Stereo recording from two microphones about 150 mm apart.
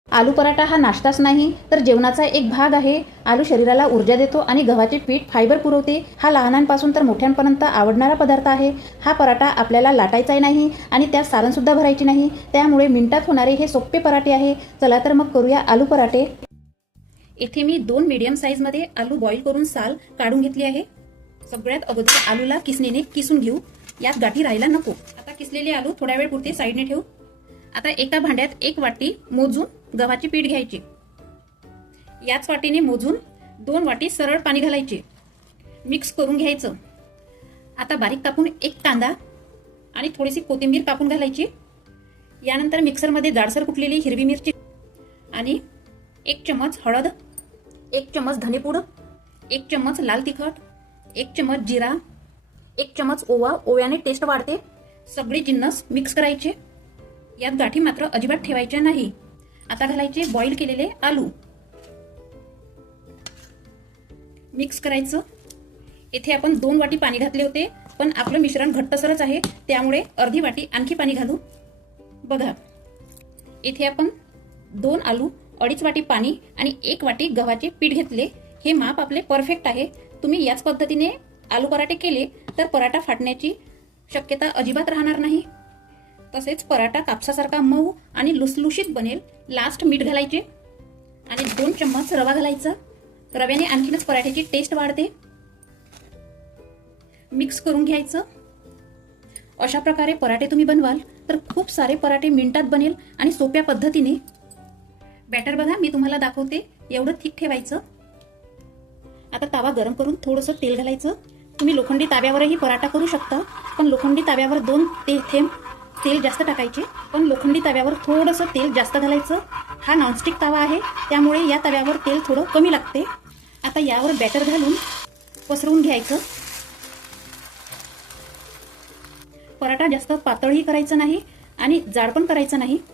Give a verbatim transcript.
आलू पराठा हा नाश्ताच नाही तर जेवणाचा एक भाग आहे। आलू शरीराला ऊर्जा देतो आणि गव्हाचे पीठ फायबर पुरवते। हा लहानांपासून तर मोठ्यांपर्यंत आवडणारा पदार्थ आहे। हा पराठा आपल्याला लाटायचाही नाही आणि त्यात सारण सुद्धा भरायची नाही, त्यामुळे मिनिटात होणारे हे सोपे पराठे आहे। चला तर मग करूया आलू पराठे। इथे मी दोन मीडियम साईज मध्ये आलू बॉईल करून साल काढून घेतली आहे। सगळ्यात अगोदर आलूला किसणीने किसून घेऊ, यात गाठी राहायला नको। आता किसलेले आलू थोड्या वेळ पुरते साईडने ठेवू। आता एका भांड्यात एक वाटी मोजून गव्हाचे पीठ घ्यायचे। याच वाटीने मोजून दोन वाटी सरळ पाणी घालायचे, मिक्स करून घ्यायचं। आता बारीक कापून एक कांदा आणि थोडीशी कोथिंबीर कापून घालायची। यानंतर मिक्सरमध्ये जाडसर कुटलेली हिरवी मिरची आणि एक चम्मच हळद, एक चम्मच धनेपूड, एक चम्मच लाल तिखट, एक चम्मच जिरा, एक चम्मच ओवा, ओव्याने टेस्ट वाढते। सगळे जिन्नस मिक्स करायचे। यात गाठी मात्र अजिबात ठेवायच्या नाही। आता घालायचे बॉईल केलेले आलू, मिक्स करायचं। इथे आपण दोन वाटी पाणी घातले होते, पण आपलं मिश्रण घट्टसरच आहे, त्यामुळे अर्धी वाटी आणखी पाणी घालू। बघा, इथे आपण दोन आलू, अडीच वाटी पाणी आणि एक वाटी गव्हाचे पीठ घेतले। हे माप आपले परफेक्ट आहे। तुम्ही याच पद्धतीने आलू पराठे केले तर पराठा फाटण्याची शक्यता अजिबात राहणार नाही। तसेच पराठा कापसासारखा मऊ आणि लुसलुशीत बनेल। लास्ट मीठ घालायचे आणि दोन चम्मच रवा घालायचा। रव्याने आणखीनच पराठ्याची टेस्ट वाढते। मिक्स करून घ्यायचं। अशा प्रकारे पराठे तुम्ही बनवाल तर खूप सारे पराठे मिनिटात बनेल आणि सोप्या पद्धतीने। बॅटर बघा, मी तुम्हाला दाखवते, एवढं थिक ठेवायचं। आता तवा गरम करून थोडंसं तेल घालायचं। तुम्ही लोखंडी ताव्यावरही पराठा करू शकता, पण लोखंडी ताव्यावर दोन ते थेंब तेल जास्त टाकायचे, पण लोखंडी तव्यावर थोडंसं तेल जास्त घालायचं। हा नॉनस्टिक तवा आहे, त्यामुळे या तव्यावर तेल थोडं कमी लागते। आता यावर बॅटर घालून पसरवून घ्यायचं। पराठा जास्त पातळही करायचं नाही आणि जाड पण करायचं नाही,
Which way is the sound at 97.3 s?
65° right (ahead or behind).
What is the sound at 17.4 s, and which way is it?
A woman's voice, 60° right (ahead or behind).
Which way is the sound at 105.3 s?
70° right (ahead or behind).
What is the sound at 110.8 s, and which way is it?
Speech, 45° right (ahead or behind).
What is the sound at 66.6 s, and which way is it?
A woman's voice, 65° right (ahead or behind).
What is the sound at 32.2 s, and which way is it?
A woman's voice, 60° right (ahead or behind).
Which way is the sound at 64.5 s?
65° right (ahead or behind).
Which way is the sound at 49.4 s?
65° right (ahead or behind).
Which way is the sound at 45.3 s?
55° right (ahead or behind).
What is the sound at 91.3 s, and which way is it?
A woman's voice, 80° right.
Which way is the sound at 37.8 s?
60° right (ahead or behind).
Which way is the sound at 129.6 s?
50° right (ahead or behind).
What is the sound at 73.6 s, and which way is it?
A woman's voice, 65° right (ahead or behind).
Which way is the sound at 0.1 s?
25° left (ahead or behind).